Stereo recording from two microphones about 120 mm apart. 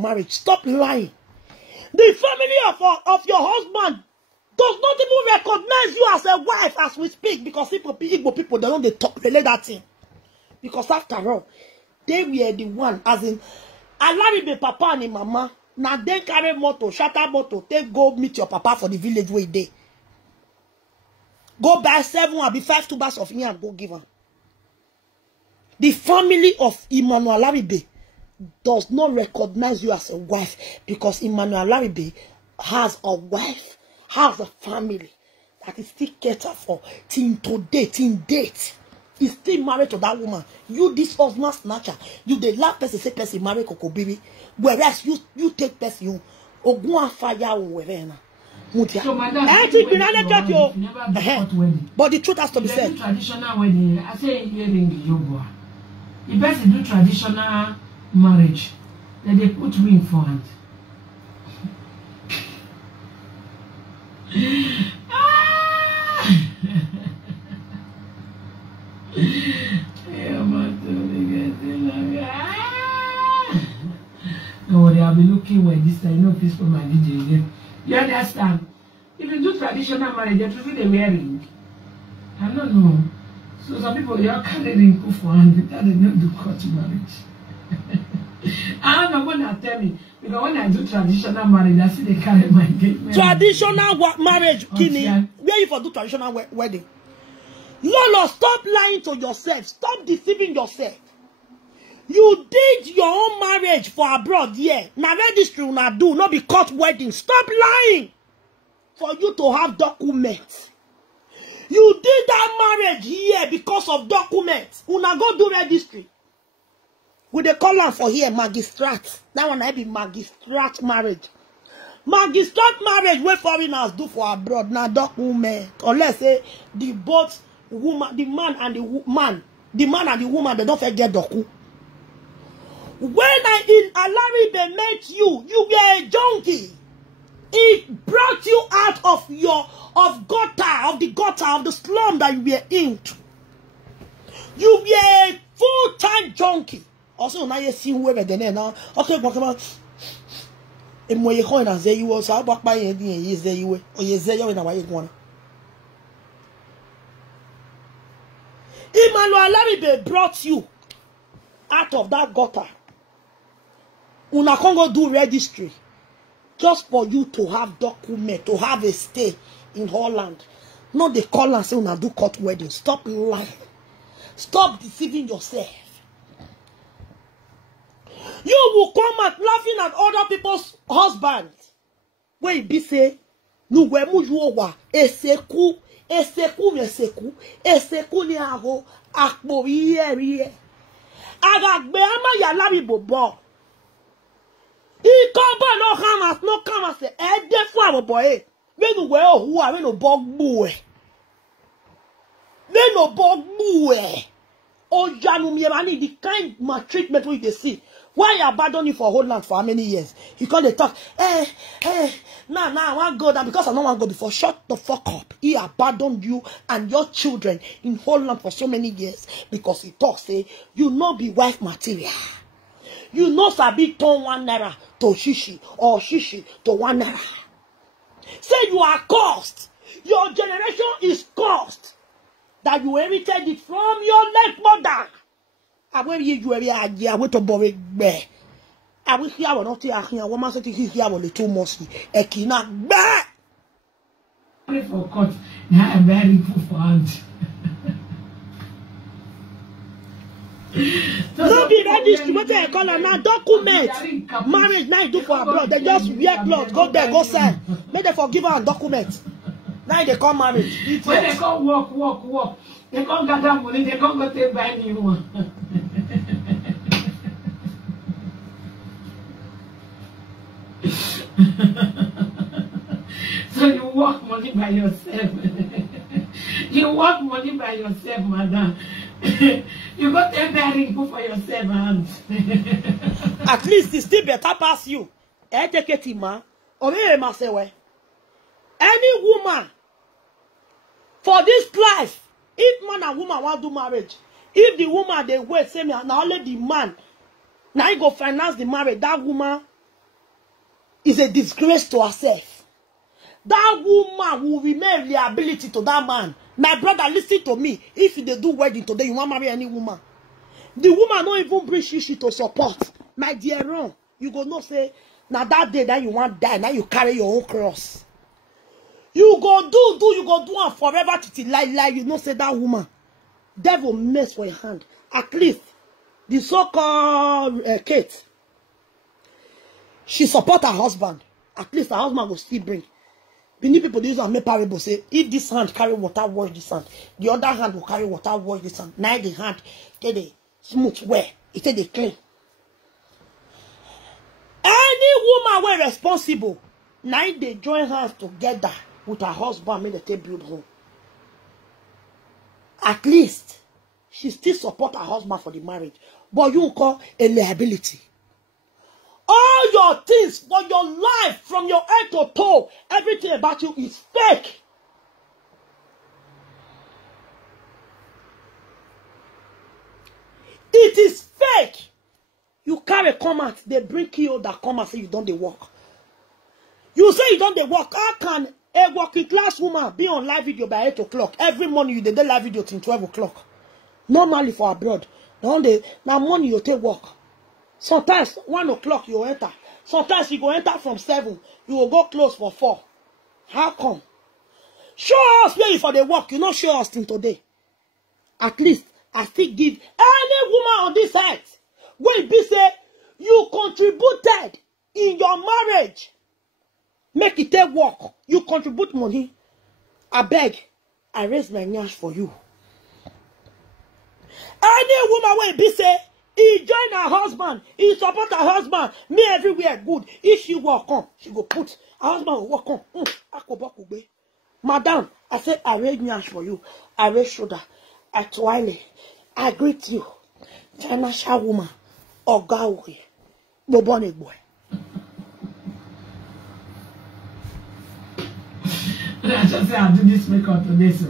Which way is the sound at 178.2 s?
60° right (ahead or behind).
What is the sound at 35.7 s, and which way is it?
A woman's voice, 80° right.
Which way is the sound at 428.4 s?
30° right (ahead or behind).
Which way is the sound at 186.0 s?
50° right (ahead or behind).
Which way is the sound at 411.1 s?
60° right (ahead or behind).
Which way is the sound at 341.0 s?
40° right (ahead or behind).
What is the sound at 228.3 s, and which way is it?
Speech, 50° right (ahead or behind).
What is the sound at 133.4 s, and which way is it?
Speech, 45° right (ahead or behind).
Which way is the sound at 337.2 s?
65° right (ahead or behind).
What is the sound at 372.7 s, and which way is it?
Speech, 55° right (ahead or behind).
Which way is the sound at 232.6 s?
65° right (ahead or behind).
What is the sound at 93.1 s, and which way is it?
Speech, 50° right (ahead or behind).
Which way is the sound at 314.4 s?
40° right (ahead or behind).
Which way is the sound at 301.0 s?
45° right (ahead or behind).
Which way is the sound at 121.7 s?
25° right (ahead or behind).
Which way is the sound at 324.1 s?
35° right (ahead or behind).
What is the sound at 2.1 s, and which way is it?
Speech, 60° right (ahead or behind).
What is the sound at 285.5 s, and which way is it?
Speech, 55° right (ahead or behind).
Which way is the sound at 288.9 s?
45° right (ahead or behind).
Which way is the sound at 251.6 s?
90° right.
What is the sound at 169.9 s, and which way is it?
Speech, 50° right (ahead or behind).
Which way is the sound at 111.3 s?
40° right (ahead or behind).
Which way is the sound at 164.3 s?
50° right (ahead or behind).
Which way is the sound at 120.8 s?
35° right (ahead or behind).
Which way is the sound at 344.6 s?
45° right (ahead or behind).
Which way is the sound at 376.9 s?
55° right (ahead or behind).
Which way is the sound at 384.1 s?
45° right (ahead or behind).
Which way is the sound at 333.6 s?
40° right (ahead or behind).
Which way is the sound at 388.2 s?
50° right (ahead or behind).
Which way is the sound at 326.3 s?
50° right (ahead or behind).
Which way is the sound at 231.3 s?
25° right (ahead or behind).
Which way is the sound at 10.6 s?
65° right (ahead or behind).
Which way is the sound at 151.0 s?
60° right (ahead or behind).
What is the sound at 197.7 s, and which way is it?
Speech, 20° right (ahead or behind).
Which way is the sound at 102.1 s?
50° right (ahead or behind).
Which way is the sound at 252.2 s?
45° right (ahead or behind).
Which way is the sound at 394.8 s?
60° right (ahead or behind).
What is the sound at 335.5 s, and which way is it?
Speech, 90° right.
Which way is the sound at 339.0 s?
50° right (ahead or behind).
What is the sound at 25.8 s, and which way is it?
Speech, 55° right (ahead or behind).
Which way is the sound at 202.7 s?
45° right (ahead or behind).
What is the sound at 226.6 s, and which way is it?
Speech, 35° right (ahead or behind).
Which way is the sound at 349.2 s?
45° right (ahead or behind).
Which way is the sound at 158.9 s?
80° right.